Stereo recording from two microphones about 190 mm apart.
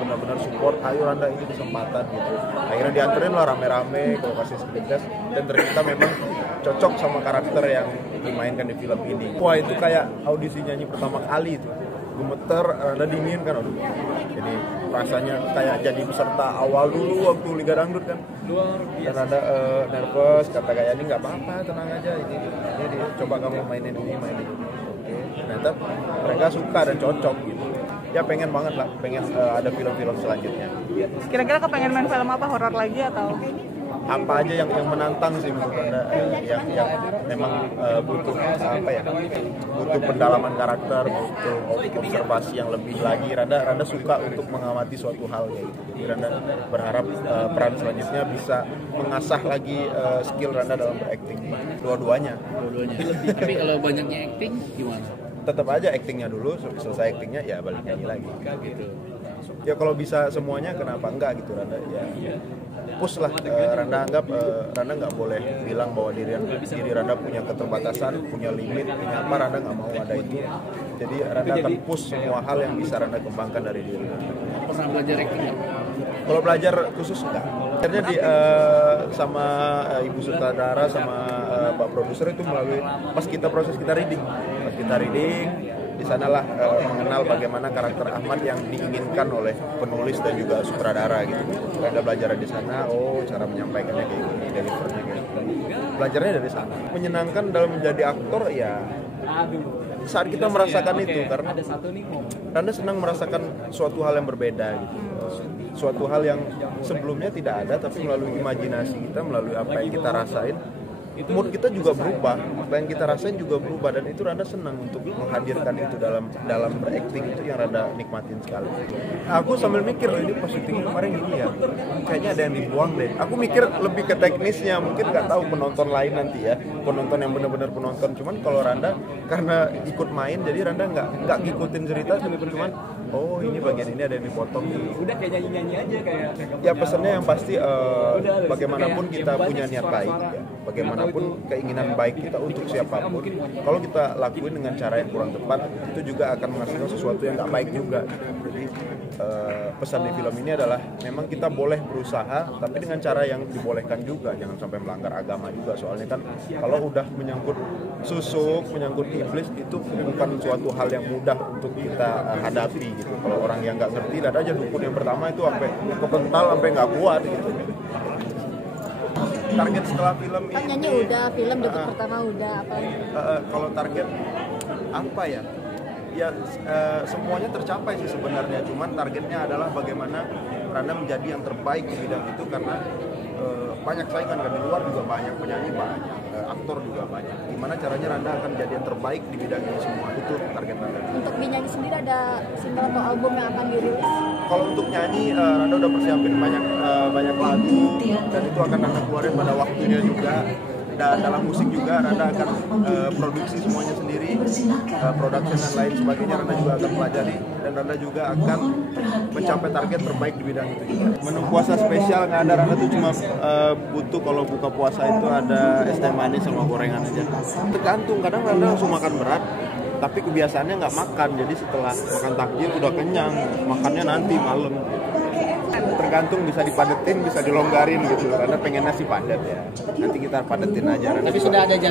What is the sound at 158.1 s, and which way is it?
A man's voice, centre (ahead or behind).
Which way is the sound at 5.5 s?
40° left (ahead or behind).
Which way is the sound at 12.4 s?
5° left (ahead or behind).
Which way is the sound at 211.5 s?
Centre (ahead or behind).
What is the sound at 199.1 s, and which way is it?
Speech, centre (ahead or behind).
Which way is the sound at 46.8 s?
10° left (ahead or behind).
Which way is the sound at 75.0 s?
45° right (ahead or behind).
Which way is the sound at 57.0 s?
Centre (ahead or behind).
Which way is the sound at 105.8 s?
Centre (ahead or behind).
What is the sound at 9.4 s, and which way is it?
A man's voice, 10° left (ahead or behind).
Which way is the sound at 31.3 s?
5° right (ahead or behind).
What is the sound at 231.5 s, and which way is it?
Speech, 30° right (ahead or behind).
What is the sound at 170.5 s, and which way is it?
Speech, 25° left (ahead or behind).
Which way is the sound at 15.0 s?
10° left (ahead or behind).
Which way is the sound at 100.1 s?
5° left (ahead or behind).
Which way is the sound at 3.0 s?
5° left (ahead or behind).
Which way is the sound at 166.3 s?
10° left (ahead or behind).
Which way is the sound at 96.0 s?
5° left (ahead or behind).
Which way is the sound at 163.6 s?
5° left (ahead or behind).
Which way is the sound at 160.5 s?
5° left (ahead or behind).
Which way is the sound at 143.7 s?
5° left (ahead or behind).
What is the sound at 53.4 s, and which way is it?
A man's voice, 45° right (ahead or behind).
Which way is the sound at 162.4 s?
5° left (ahead or behind).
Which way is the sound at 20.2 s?
Centre (ahead or behind).